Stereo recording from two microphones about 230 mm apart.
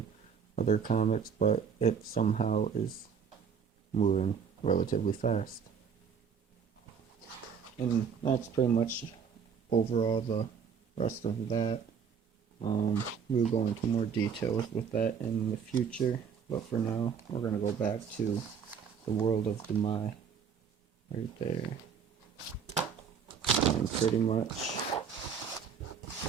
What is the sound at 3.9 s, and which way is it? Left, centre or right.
Speech, left.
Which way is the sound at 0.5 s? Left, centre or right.
Left.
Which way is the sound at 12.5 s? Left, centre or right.
Left.